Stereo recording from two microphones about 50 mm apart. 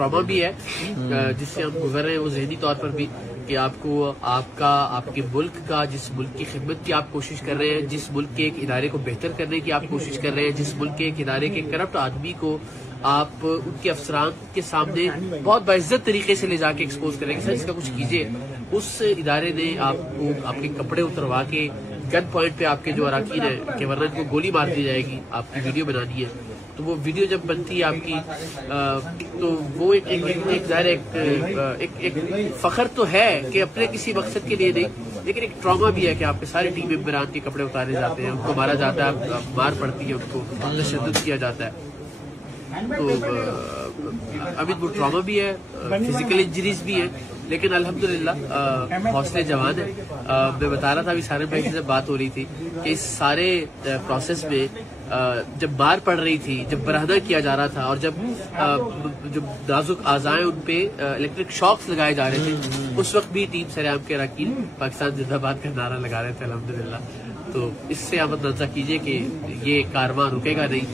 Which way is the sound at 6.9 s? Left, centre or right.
Centre.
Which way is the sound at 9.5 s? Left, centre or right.
Left.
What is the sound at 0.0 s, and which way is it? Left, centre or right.
A man's voice, centre.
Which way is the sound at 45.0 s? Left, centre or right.
Centre.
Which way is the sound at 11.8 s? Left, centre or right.
Centre.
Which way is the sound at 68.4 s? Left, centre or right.
Centre.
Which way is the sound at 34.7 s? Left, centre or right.
Centre.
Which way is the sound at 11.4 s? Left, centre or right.
Left.